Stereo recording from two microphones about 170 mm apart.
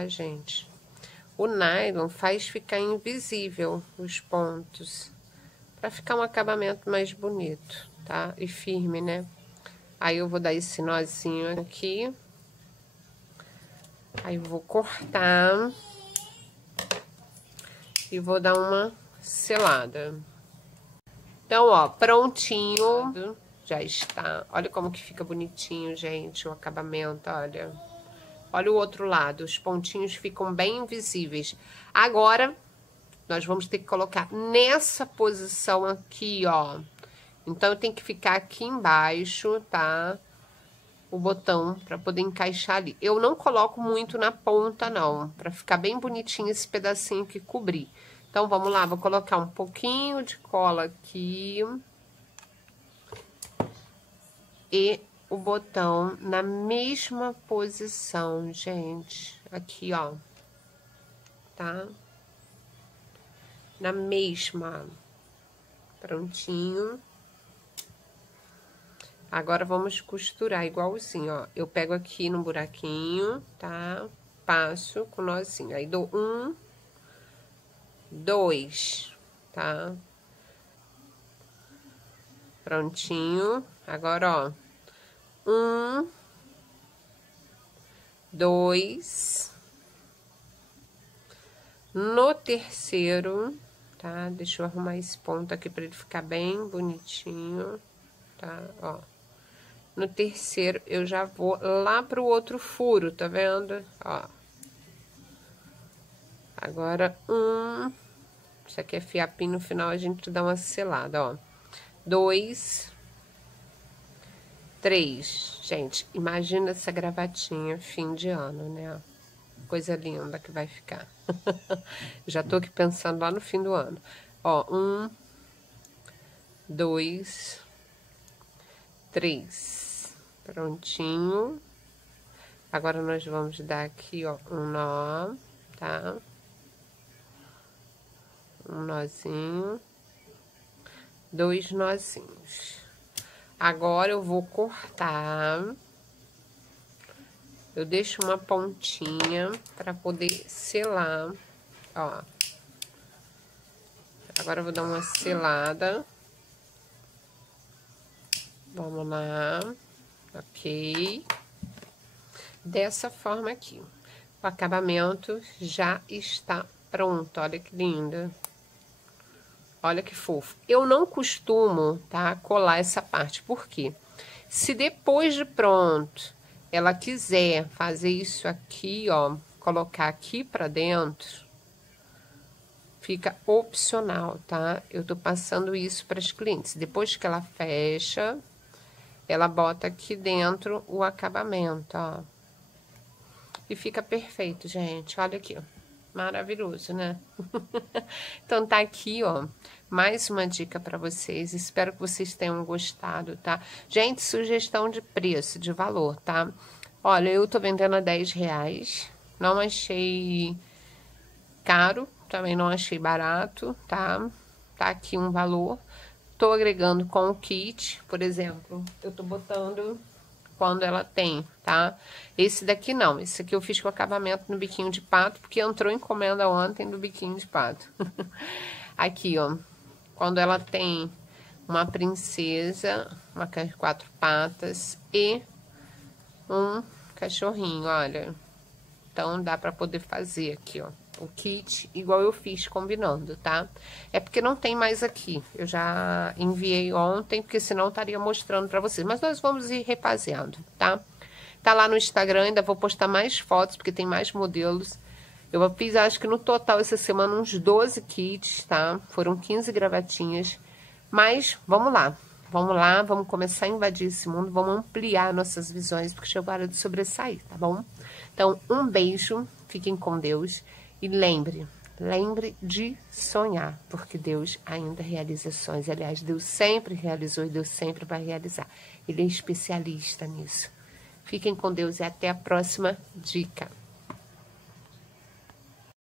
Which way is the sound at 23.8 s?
5° left (ahead or behind).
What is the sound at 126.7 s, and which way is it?
Speech, centre (ahead or behind).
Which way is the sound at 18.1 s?
15° left (ahead or behind).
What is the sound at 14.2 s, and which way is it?
Speech, centre (ahead or behind).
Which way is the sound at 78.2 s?
5° left (ahead or behind).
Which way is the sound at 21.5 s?
5° left (ahead or behind).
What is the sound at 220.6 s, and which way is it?
A woman's voice, 10° left (ahead or behind).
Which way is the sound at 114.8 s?
5° right (ahead or behind).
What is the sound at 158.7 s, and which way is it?
A woman's voice, centre (ahead or behind).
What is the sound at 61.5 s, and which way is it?
Speech, centre (ahead or behind).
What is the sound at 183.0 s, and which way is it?
Speech, centre (ahead or behind).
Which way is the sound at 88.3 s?
Centre (ahead or behind).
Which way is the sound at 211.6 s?
Centre (ahead or behind).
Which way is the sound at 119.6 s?
Centre (ahead or behind).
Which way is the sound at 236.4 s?
Centre (ahead or behind).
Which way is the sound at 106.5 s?
5° right (ahead or behind).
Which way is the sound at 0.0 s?
5° left (ahead or behind).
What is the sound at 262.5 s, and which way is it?
A woman's voice, 5° right (ahead or behind).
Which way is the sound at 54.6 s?
5° left (ahead or behind).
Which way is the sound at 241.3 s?
15° right (ahead or behind).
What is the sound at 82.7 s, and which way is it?
Speech, centre (ahead or behind).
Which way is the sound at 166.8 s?
Centre (ahead or behind).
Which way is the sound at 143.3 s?
Centre (ahead or behind).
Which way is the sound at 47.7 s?
Centre (ahead or behind).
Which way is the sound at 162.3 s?
Centre (ahead or behind).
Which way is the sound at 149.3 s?
Centre (ahead or behind).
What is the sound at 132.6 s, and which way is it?
Speech, 5° right (ahead or behind).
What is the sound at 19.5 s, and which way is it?
Speech, centre (ahead or behind).